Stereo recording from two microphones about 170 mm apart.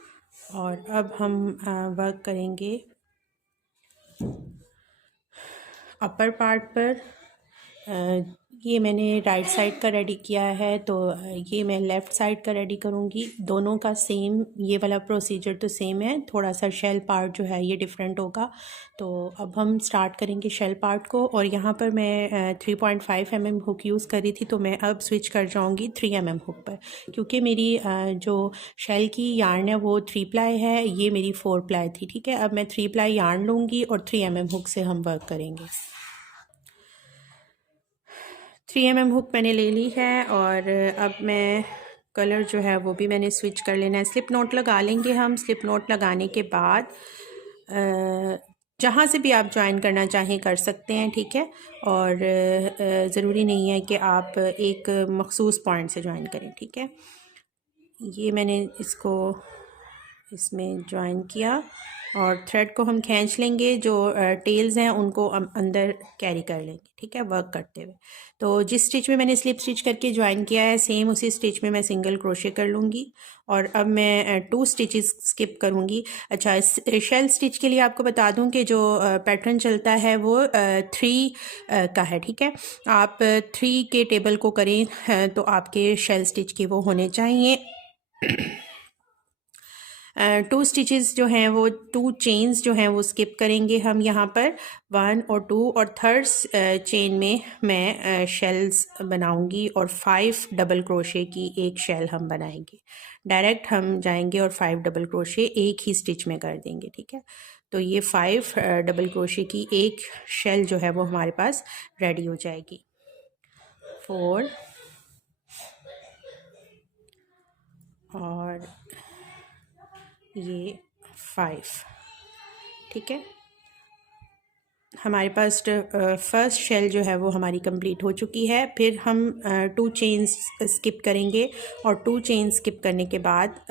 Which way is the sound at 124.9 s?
50° right (ahead or behind).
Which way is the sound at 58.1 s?
50° right (ahead or behind).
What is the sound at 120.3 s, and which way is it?
A woman's voice, 50° right (ahead or behind).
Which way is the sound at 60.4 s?
50° right (ahead or behind).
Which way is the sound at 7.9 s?
40° right (ahead or behind).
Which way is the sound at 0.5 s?
45° right (ahead or behind).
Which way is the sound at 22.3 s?
50° right (ahead or behind).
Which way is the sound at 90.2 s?
50° right (ahead or behind).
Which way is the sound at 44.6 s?
55° right (ahead or behind).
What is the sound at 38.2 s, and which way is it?
A woman's voice, 50° right (ahead or behind).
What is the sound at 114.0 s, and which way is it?
Speech, 50° right (ahead or behind).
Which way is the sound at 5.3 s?
45° right (ahead or behind).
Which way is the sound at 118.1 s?
50° right (ahead or behind).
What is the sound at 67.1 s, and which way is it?
Speech, 50° right (ahead or behind).